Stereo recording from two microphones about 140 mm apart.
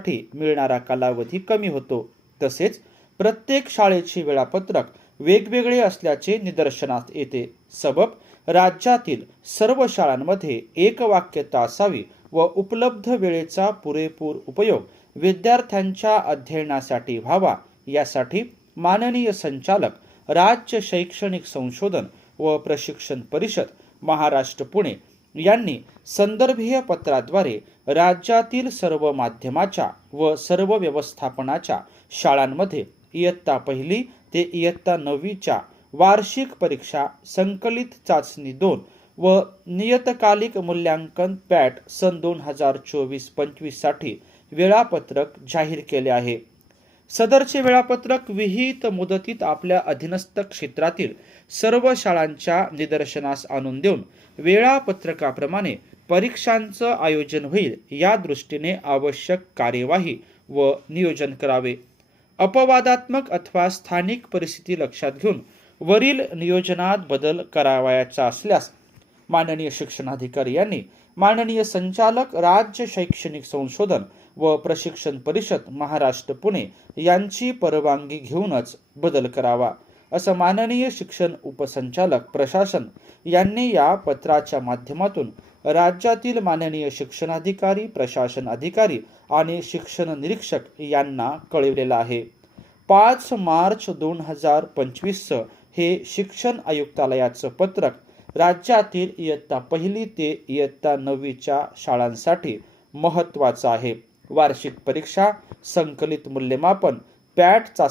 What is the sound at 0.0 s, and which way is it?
Speech, 20° right (ahead or behind).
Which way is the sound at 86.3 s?
20° right (ahead or behind).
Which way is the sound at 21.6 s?
15° right (ahead or behind).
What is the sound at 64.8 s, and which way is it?
Speech, 10° right (ahead or behind).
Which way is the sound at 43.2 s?
15° right (ahead or behind).